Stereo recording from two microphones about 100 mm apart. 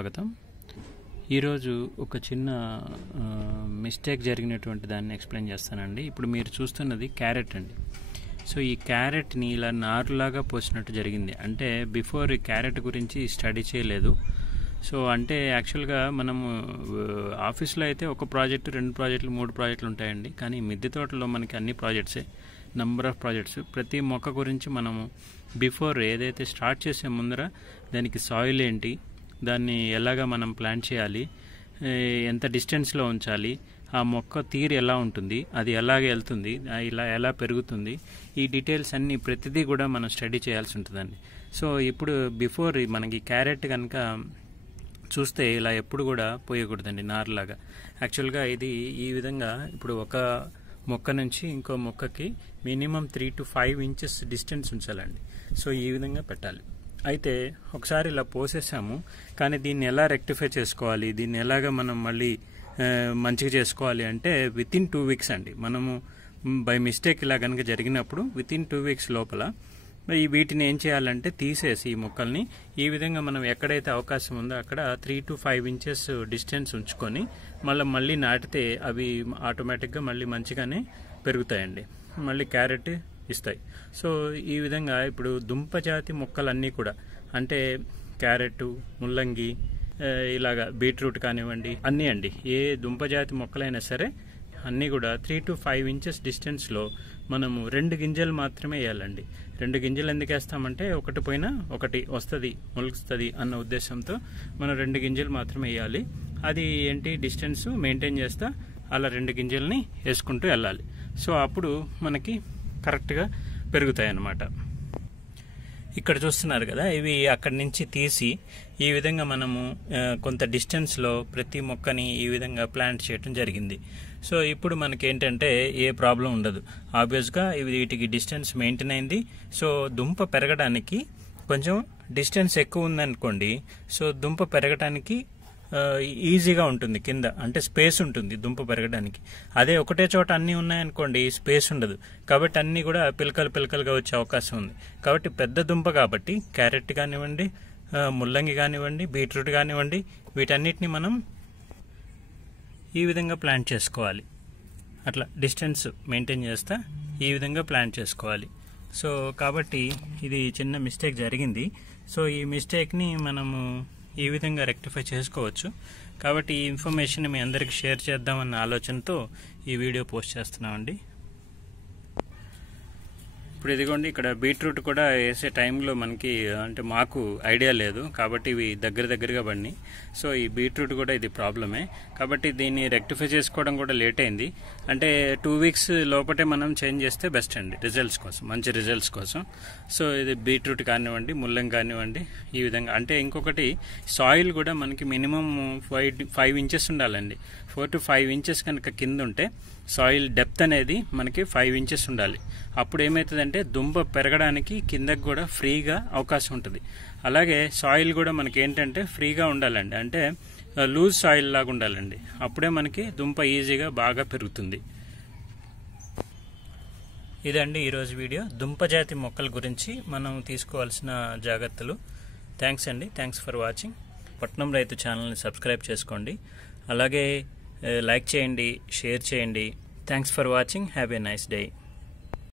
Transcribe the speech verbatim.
స్వాగతం. ఈరోజు ఒక చిన్న మిస్టేక్ జరిగినటువంటి దాన్ని ఎక్స్ప్లెయిన్ చేస్తానండి. ఇప్పుడు మీరు చూస్తున్నది క్యారెట్ అండి. సో ఈ క్యారెట్ని ఇలా నారులాగా పోసినట్టు జరిగింది. అంటే బిఫోర్ ఈ క్యారెట్ గురించి స్టడీ చేయలేదు. సో అంటే యాక్చువల్గా మనము ఆఫీస్లో అయితే ఒక ప్రాజెక్టు, రెండు ప్రాజెక్టులు, మూడు ప్రాజెక్టులు ఉంటాయండి. కానీ మిద్దె తోటలో మనకి అన్ని ప్రాజెక్ట్సే, నంబర్ ఆఫ్ ప్రాజెక్ట్స్. ప్రతి మొక్క గురించి మనము బిఫోర్ ఏదైతే స్టార్ట్ చేసే ముందర దానికి సాయిల్ ఏంటి, దాన్ని ఎలాగా మనం ప్లాంట్ చేయాలి, ఎంత డిస్టెన్స్లో ఉంచాలి, ఆ మొక్క తీరు ఎలా ఉంటుంది, అది ఎలాగ వెళ్తుంది, ఇలా ఎలా పెరుగుతుంది, ఈ డీటెయిల్స్ అన్నీ ప్రతిదీ కూడా మనం స్టడీ చేయాల్సి ఉంటుందండి. సో ఇప్పుడు బిఫోర్ మనకి క్యారెట్ కనుక చూస్తే ఇలా ఎప్పుడు కూడా పోయకూడదండి నారులాగా. యాక్చువల్గా ఇది ఈ విధంగా ఇప్పుడు ఒక మొక్క నుంచి ఇంకో మొక్కకి minimum three to five inches distance ఉంచాలండి. So ఈ విధంగా పెట్టాలి. అయితే ఒకసారి ఇలా పోసేసాము, కానీ దీన్ని ఎలా రెక్టిఫై చేసుకోవాలి, దీన్ని ఎలాగ మనం మళ్ళీ మంచిగా చేసుకోవాలి అంటే విత్ ఇన్ టూ వీక్స్ అండి. మనము బై మిస్టేక్ ఇలా కనుక జరిగినప్పుడు విత్ ఇన్ టూ వీక్స్ లోపల ఈ వీటిని ఏం చేయాలంటే తీసేసి ఈ మొక్కల్ని ఈ విధంగా మనం ఎక్కడైతే అవకాశం ఉందో అక్కడ three to five inches distance ఉంచుకొని మళ్ళీ మళ్ళీ నాటితే అవి ఆటోమేటిక్గా మళ్ళీ మంచిగానే పెరుగుతాయండి, మళ్ళీ క్యారెట్ ఇస్తాయి. సో ఈ విధంగా ఇప్పుడు దుంప జాతి మొక్కలన్నీ కూడా అంటే క్యారెట్, ముల్లంగి, ఇలాగా బీట్రూట్ కానివ్వండి, అన్నీ అండి, ఏ దుంప జాతి మొక్కలైనా సరే అన్నీ కూడా త్రీ టు ఫైవ్ ఇంచెస్ డిస్టెన్స్లో మనము రెండు గింజలు మాత్రమే వేయాలండి. రెండు గింజలు ఎందుకు వేస్తామంటే ఒకటి పోయినా ఒకటి వస్తుంది, మొలుస్తుంది అన్న ఉద్దేశంతో మనం రెండు గింజలు మాత్రమే వేయాలి. అది ఏంటి డిస్టెన్స్ మెయింటైన్ చేస్తా అలా రెండు గింజల్ని వేసుకుంటూ వెళ్ళాలి. సో అప్పుడు మనకి కరెక్ట్గా పెరుగుతాయి అన్నమాట. ఇక్కడ చూస్తున్నారు కదా, ఇవి అక్కడి నుంచి తీసి ఈ విధంగా మనము కొంత డిస్టెన్స్లో ప్రతి మొక్కని ఈ విధంగా ప్లాంట్ చేయడం జరిగింది. సో ఇప్పుడు మనకి ఏంటంటే ఏ ప్రాబ్లం ఉండదు. ఆబ్వియస్గా ఇవి వీటికి డిస్టెన్స్ మెయింటైన్ అయింది. సో దుంప పెరగడానికి కొంచెం డిస్టెన్స్ ఎక్కువ ఉందనుకోండి, సో దుంప పెరగడానికి ఈజీగా ఉంటుంది, కింద అంటే స్పేస్ ఉంటుంది దుంప పెరగడానికి. అదే ఒకటే చోట అన్నీ ఉన్నాయనుకోండి స్పేస్ ఉండదు, కాబట్టి అన్నీ కూడా పిలకలు పిలకలుగా వచ్చే అవకాశం ఉంది. కాబట్టి పెద్ద దుంప కాబట్టి క్యారెట్ కానివ్వండి, ముల్లంగి కానివ్వండి, బీట్రూట్ కానివ్వండి, వీటన్నిటిని మనం ఈ విధంగా ప్లాంట్ చేసుకోవాలి. అట్లా డిస్టెన్స్ మెయింటైన్ చేస్తా ఈ విధంగా ప్లాంట్ చేసుకోవాలి. సో కాబట్టి ఇది చిన్న మిస్టేక్ జరిగింది. సో ఈ మిస్టేక్ని మనము ఈ విధంగా రెక్టిఫై చేసుకోవచ్చు. కాబట్టి ఈ ఇన్ఫర్మేషన్ మీ అందరికీ షేర్ చేద్దామన్న ఆలోచనతో ఈ వీడియో పోస్ట్ చేస్తున్నామండి. ఇప్పుడు ఇదిగోండి, ఇక్కడ బీట్రూట్ కూడా వేసే టైంలో మనకి అంటే మాకు ఐడియా లేదు కాబట్టి ఇవి దగ్గర దగ్గరగా పడినాయి. సో ఈ బీట్రూట్ కూడా ఇది ప్రాబ్లమే, కాబట్టి దీన్ని రెక్టిఫై చేసుకోవడం కూడా లేట్ అయింది. అంటే టూ వీక్స్ లోపటే మనం చేంజ్ చేస్తే బెస్ట్ అండి, రిజల్ట్స్ కోసం, మంచి రిజల్ట్స్ కోసం. సో ఇది బీట్రూట్ కానివ్వండి, ముల్లంగి కానివ్వండి, ఈ విధంగా. అంటే ఇంకొకటి సాయిల్ కూడా మనకి మినిమం ఫైవ్ ఫైవ్ ఇంచెస్ ఉండాలండి. ఫోర్ టు ఫైవ్ ఇంచెస్ కనుక కింద ఉంటే సాయిల్ డెప్త్ అనేది మనకి ఫైవ్ ఇంచెస్ ఉండాలి. అప్పుడు ఏమవుతుందంటే దుంప పెరగడానికి కిందకు కూడా ఫ్రీగా అవకాశం ఉంటుంది. అలాగే సాయిల్ కూడా మనకి ఏంటంటే ఫ్రీగా ఉండాలండి, అంటే లూజ్ సాయిల్ లాగా ఉండాలండి. అప్పుడే మనకి దుంప ఈజీగా బాగా పెరుగుతుంది. ఇదండి ఈరోజు వీడియో, దుంప జాతి మొక్కల గురించి మనం తీసుకోవాల్సిన జాగ్రత్తలు. థ్యాంక్స్ అండి, థ్యాంక్స్ ఫర్ వాచింగ్. పట్నం రైతు ఛానల్ని సబ్స్క్రైబ్ చేసుకోండి, అలాగే లైక్ చేయండి, షేర్ చేయండి. Thanks for watching. Have a nice day.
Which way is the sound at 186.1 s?
35° right (ahead or behind).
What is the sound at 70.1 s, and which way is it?
Speech, 30° right (ahead or behind).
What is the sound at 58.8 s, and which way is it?
Speech, 10° right (ahead or behind).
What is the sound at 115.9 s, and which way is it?
Speech, 5° right (ahead or behind).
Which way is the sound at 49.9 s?
15° right (ahead or behind).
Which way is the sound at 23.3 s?
10° right (ahead or behind).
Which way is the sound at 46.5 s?
15° right (ahead or behind).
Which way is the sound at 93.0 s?
15° right (ahead or behind).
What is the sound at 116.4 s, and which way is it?
A man's voice, centre (ahead or behind).